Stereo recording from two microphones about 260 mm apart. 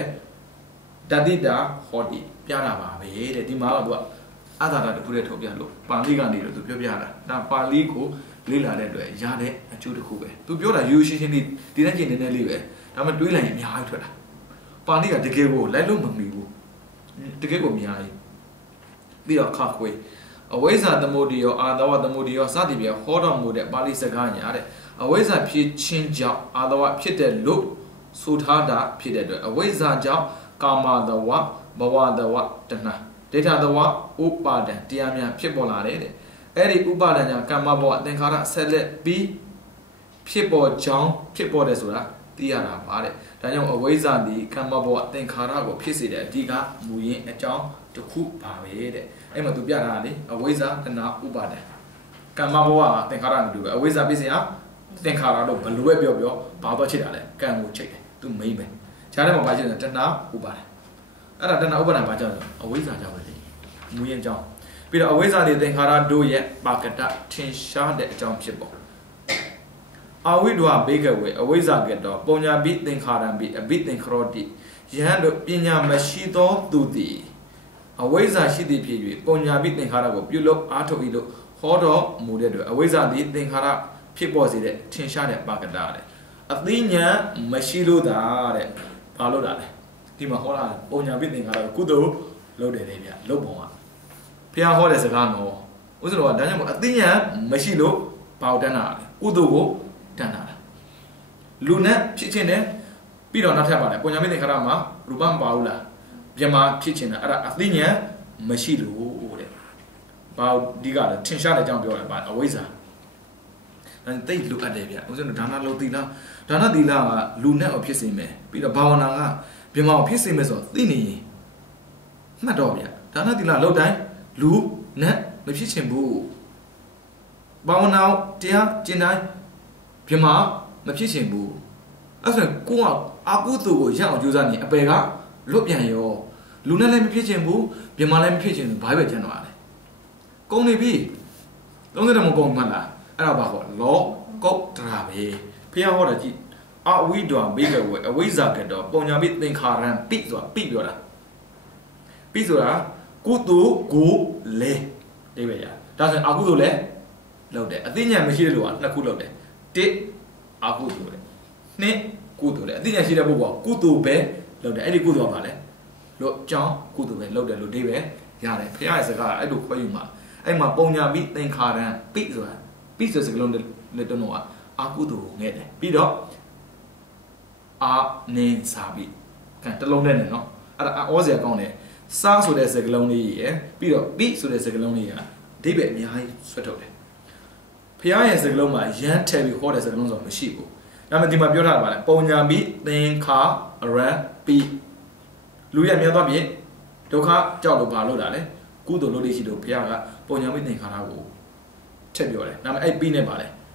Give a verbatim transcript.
Dadida Hodi, Piana Baby, the Dimala, other than the Puretopiano, Paligani to Piana, now Palico, Lila, Yade, and Chuduku. To Pura usually didn't get in a live. I'm a dueling in Yatra. Paliga, the Gabo, Lalum, the Gabo Miai. Be a cockway. Always at the Modi or other the Modi or Sadibia, hold on with that Bali Saganya. Always at Pit change up, otherwise Pited look, Sudhada Pited. Always at job, Kama the wa, Bawa the wa, Dana. Data the wa, Upada, Diamia, Pibolade. Eri Ubadanya, Kamabo, then Kara, Select B. Pipo John, Pipo Desura, Diana Bade. Daniel always at the Kamabo, then Kara, or Pissida, Diga, Muyin, and John. To cook pavade, Emma to Biarani, a wizard and now Ubada. Kamaboa, then Karan do a wizard busy up, then Karado, Galuebio, Baba Chidale, Kamu check to Maybe. Chanamo Bajan and now Ubada. Other than Ubana Bajan, a wizard already. Muyan John. Peter a wizard then Kara do yet, Bakata, Chin shot that John Chibo. Are we do a bigger way, a wizard get dog, Bonya beat then Karan beat, a bit then Crodi. She had a Pina Machito do thee. Always I see the P. Ponya bit and Harabo, you look Ato Ido, Hodo, Mudedo, always I did think Hara, Pipos it, Tinshan Bakadare. Athenia, Machilo dare, Paloda, Timahola, Ponya bit and Hara, Kudo, loaded area, Loboma. Pia Hodes a gano. Was it what Daniel Athenia, Machilo, Paudanare, Udo, Tanara. Luna, Chichene, Pido not have it, Ponya bit and Harama, Ruban Paula. Jama kitchen, Athenia, Machilo, about Diga, Tinsha jump about a wizard. And they look at it. Was in the Dana Lodila, Dana Dila, Luna or Pissime, Peter Bawana, Pima Pissimes or Thini. Madovia, Dana Dila Lodine, Lu, Net, the kitchen boo. Bawana, Tia, Jinai, Pima, the kitchen boo. As a go out, Agutu, Yao Juzani, a beggar. Look behind you. Luna let me pitching boo, Bimalam pitching Bible January. Go maybe. Don't let them go mala. Arabaho, law, go trabe. Pia Hodaji. Are we do a bigger way, a wizard dog, Bonya bit think hard and pizza, pizza. Pizza, good to go lay. David, doesn't Agudu lay? Load it. I think I'm a hero, not good load it. Take Agudu. Nay, good to it. I think I see the book, good to bed. Load the good of it. Look, John, good to it, load the Lodave. Yard, Pia is a guy, I do for you, ma. I'm a Bonya beat think hard and pizza. Pizza is a little little Noah. Akudu, get it. Beat up. Ah, name Sabi. Can't alone then, no? I was a gone. Sans with a lonely, eh? Beat up, beats with a lonely. David, me, I sweated. Pia is a gloma, Jan tell you what is a loan of Machibo. I'm a Dimabura, Bonya beat, then car, a rare. P. Luya Miababi, Doka, Jalo Balodale, Kudo Lodido Piaga, Ponya with Nicarago. Tell you, I'm a bean about it.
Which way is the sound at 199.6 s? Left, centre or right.
Centre.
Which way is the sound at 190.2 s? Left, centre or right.
Centre.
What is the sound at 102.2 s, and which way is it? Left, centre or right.
Speech, centre.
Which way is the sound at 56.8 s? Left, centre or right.
Centre.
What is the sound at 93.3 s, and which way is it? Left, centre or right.
Speech, right.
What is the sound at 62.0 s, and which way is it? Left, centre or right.
Speech, centre.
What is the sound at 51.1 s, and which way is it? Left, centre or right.
Speech, centre.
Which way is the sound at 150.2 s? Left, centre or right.
Right.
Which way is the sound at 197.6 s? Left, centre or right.
Right.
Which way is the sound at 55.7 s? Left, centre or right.
Right.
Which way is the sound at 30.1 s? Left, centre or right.
Centre.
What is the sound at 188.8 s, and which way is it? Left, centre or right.
Speech, centre.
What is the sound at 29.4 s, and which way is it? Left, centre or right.
Speech, right.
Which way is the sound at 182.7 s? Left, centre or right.
Right.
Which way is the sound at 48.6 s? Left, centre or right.
Centre.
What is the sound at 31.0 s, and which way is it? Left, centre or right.
Speech, right.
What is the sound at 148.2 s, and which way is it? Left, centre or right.
Speech, centre.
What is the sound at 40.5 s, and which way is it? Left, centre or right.
Speech, right.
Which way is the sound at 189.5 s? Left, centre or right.
Right.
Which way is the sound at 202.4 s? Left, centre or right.
Centre.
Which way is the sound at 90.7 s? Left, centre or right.
Right.